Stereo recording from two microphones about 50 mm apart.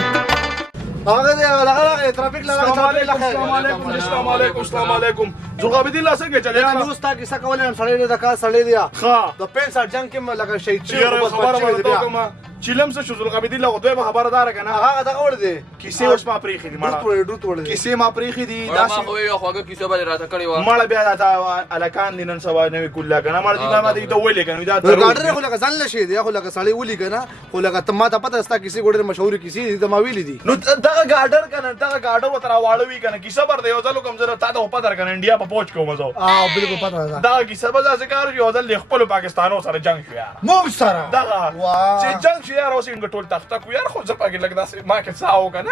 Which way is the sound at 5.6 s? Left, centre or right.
Right.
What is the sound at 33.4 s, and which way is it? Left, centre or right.
A man's voice, right.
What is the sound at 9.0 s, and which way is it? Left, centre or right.
Speech, right.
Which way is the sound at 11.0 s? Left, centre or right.
Right.